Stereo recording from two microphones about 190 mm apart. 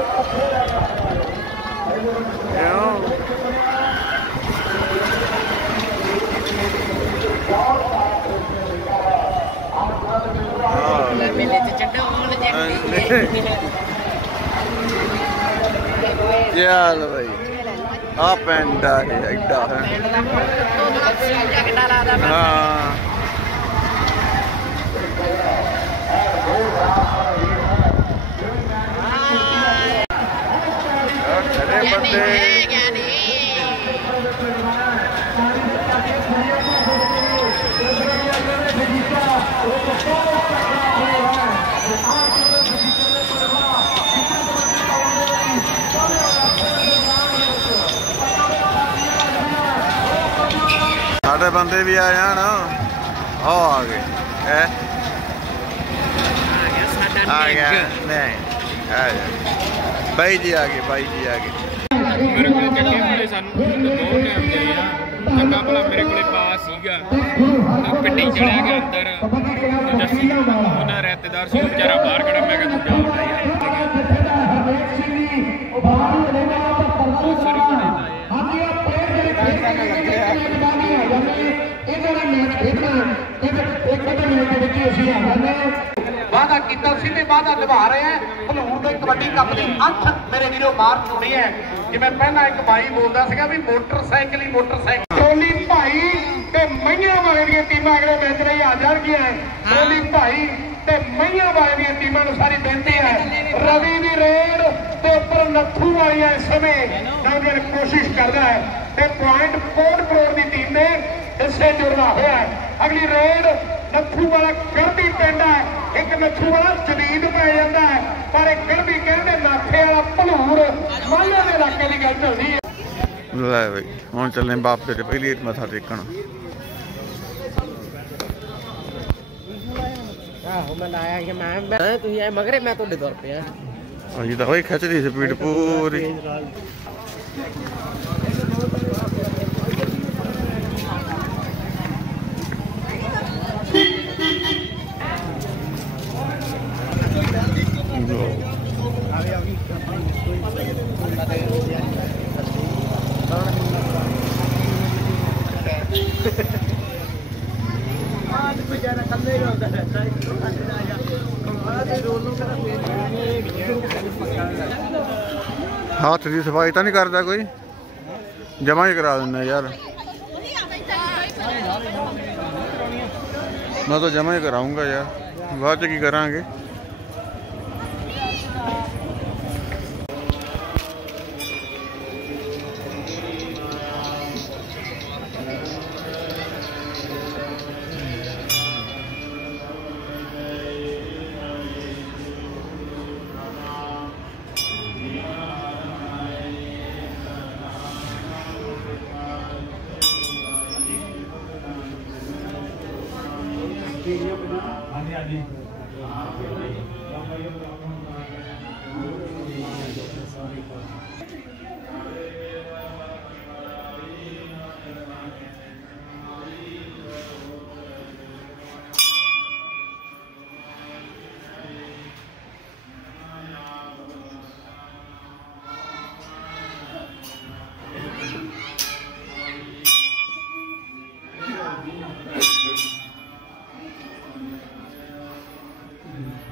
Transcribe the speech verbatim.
चल भाई आ पेंड है एडा है हाँ बंदे साढ़े बंदे भी आ जान आ गए आ गया नहीं आ गया भाई जी आ गए भाई जी आ गए मेरे को चंगे मुंडे सानू बहुत टाइम दे आ चंगा भला मेरे कोले पास सीगा पिंडी चढ़िया गया अंदर जस्सी उन्हां रहतेदार सी बेचारा बाहर खड़ा मैं कहा तू जा वादा किया सीधे वादा निभा रहे हैं भलूर के कबड्डी कप के अंत मेरे वीरो मार्च होनी है जिवें पहला एक भाई बोलता सीगा भी मोटरसाइकिल ही मोटरसाइकिल टोली भाई ते मईयां वाले दी टीमां अगले मैच लई आ जाणगीआं टोली भाई ते मईयां वाले दी टीमां नूं सारी बेनती है रवि दी रेड ते उपर नत्थू वाली इस समय नौजवान कोशिश करदा है ते पॉइंट कोट करोड़ दी टीम ने इससे जुड़ना होया है अगली रेड नत्थू वाला गढ़ी पिंड है एक नत्थू वाला जदीद पै जाता है पर एक गढ़ी कहते नाथे वाला भलूर माले के इलाके की गल चलती है लै बई हुण चलने बाबे ते पहली मत्था टेकण आहो मैं लाया कि मैं मैं तुसीं आए मगरे मैं तुहाडे तुर पिया अजी तां ओए खिचदी स्पीड पूरी हाथ की सफाई तो नहीं करता कोई जमा ही करा देना यार मैं तो जमा ही कराऊंगा यार बाद की करांगे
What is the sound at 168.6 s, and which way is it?
Speech, 10° left (ahead or behind).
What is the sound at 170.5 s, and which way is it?
Chatter, 40° left (ahead or behind).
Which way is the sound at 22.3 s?
10° left (ahead or behind).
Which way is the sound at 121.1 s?
30° left (ahead or behind).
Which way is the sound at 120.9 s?
60° left (ahead or behind).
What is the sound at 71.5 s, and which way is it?
A man's voice, 35° left (ahead or behind).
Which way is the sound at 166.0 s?
5° left (ahead or behind).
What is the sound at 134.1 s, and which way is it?
Speech, 5° left (ahead or behind).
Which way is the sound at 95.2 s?
35° left (ahead or behind).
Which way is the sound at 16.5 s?
25° left (ahead or behind).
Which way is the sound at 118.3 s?
40° left (ahead or behind).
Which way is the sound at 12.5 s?
5° left (ahead or behind).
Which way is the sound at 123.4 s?
5° left (ahead or behind).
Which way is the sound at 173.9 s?
20° right (ahead or behind).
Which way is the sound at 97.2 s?
35° left (ahead or behind).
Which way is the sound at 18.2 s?
15° left (ahead or behind).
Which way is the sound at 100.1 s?
35° left (ahead or behind).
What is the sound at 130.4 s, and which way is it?
Speech, 45° right (ahead or behind).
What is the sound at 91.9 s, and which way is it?
A man's voice, 55° left (ahead or behind).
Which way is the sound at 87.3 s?
55° left (ahead or behind).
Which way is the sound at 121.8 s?
30° left (ahead or behind).